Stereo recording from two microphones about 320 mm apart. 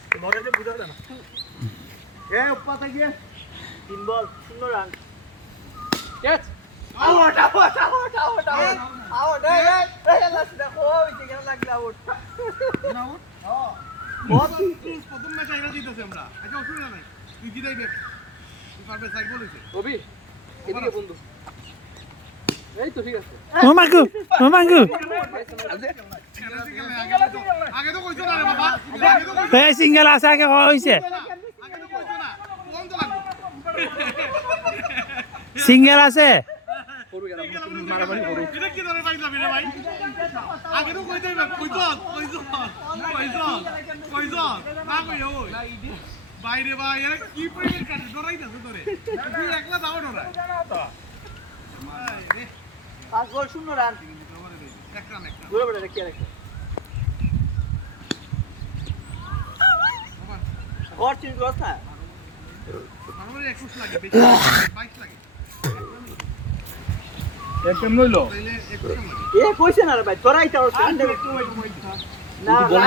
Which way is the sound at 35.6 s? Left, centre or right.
Centre.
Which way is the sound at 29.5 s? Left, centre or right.
Centre.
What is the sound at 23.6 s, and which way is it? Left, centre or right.
Speech, centre.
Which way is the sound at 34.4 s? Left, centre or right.
Left.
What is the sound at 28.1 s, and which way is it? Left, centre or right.
A man's voice, left.